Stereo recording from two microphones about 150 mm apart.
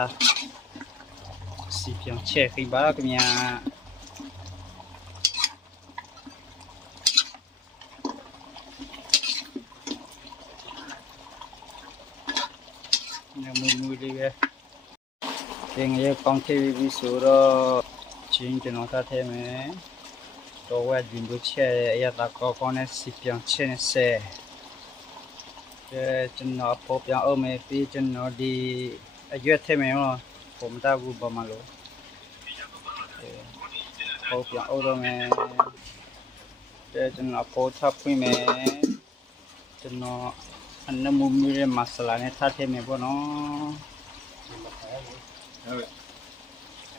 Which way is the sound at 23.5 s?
5° left (ahead or behind).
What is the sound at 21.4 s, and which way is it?
Speech, 5° left (ahead or behind).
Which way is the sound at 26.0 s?
5° left (ahead or behind).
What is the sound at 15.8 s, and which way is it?
Speech, 10° left (ahead or behind).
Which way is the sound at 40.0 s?
15° left (ahead or behind).